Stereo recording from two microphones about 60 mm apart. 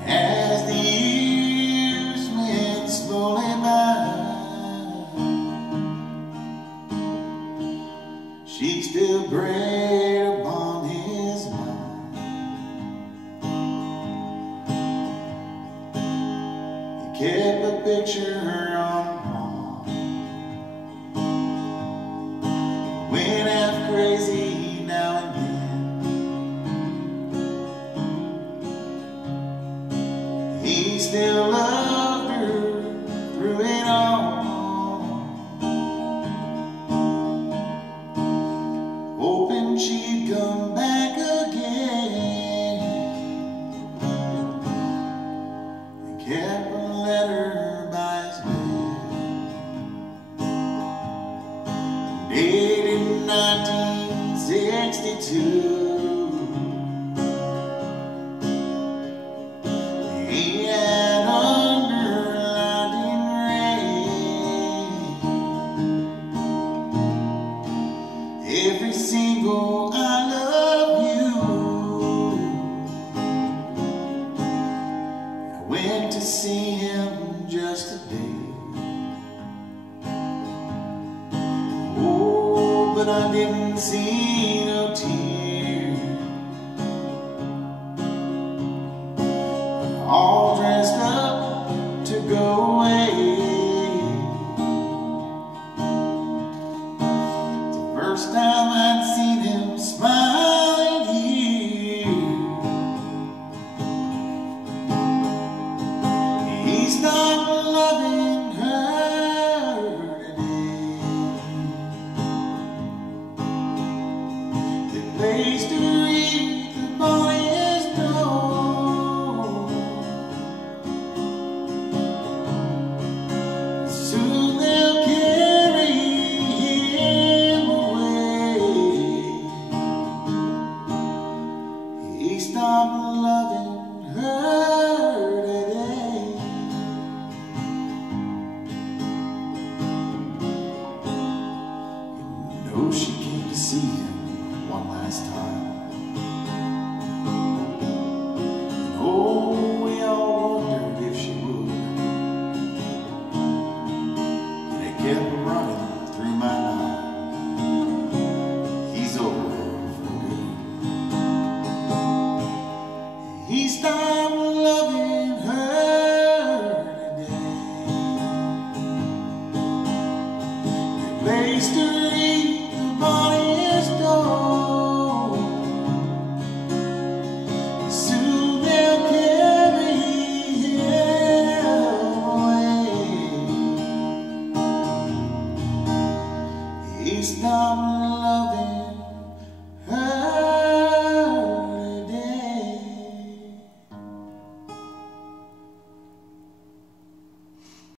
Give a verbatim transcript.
As the years went slowly by, she still preyed upon his mind. He kept a picture on the wall. He went half crazy now and then. He still loved her through it all. Hoping she'd come back again, and kept a letter by his bed. Dated nineteen sixty-two, he had underlined in red every single I love you. I went to see him just today. Oh, but I didn't see no tears. All dressed up to go away. First time I'd seen him smile in years. He stopped loving her today. They placed a wreath upon his door. Soon they'll carry him away. He stopped loving her today. You know she came to see him one last time. And oh, we all wondered if she would. And it kept running through my mind. He's over her for good. He stopped loving her today. They placed a wreath upon his door. Soon they'll carry him away. He stopped loving her today.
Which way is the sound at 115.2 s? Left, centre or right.
Centre.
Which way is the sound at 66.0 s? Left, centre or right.
Centre.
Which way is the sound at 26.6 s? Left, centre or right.
Centre.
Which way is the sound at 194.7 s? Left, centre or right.
Left.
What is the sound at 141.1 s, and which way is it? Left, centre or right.
Music, centre.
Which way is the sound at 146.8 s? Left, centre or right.
Left.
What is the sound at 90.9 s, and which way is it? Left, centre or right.
Music, centre.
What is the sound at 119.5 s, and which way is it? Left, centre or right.
Music, left.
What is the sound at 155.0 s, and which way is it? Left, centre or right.
Music, centre.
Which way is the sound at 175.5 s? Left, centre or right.
Left.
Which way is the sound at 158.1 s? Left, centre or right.
Left.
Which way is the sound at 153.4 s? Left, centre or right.
Left.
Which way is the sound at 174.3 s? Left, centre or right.
Left.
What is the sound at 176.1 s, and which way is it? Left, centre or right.
Music, left.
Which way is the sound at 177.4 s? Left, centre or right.
Left.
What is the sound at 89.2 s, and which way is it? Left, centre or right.
Music, left.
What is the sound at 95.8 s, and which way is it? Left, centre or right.
Music, left.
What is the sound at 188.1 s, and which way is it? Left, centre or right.
Mantra, centre.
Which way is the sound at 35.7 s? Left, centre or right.
Centre.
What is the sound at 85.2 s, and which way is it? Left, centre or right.
Music, left.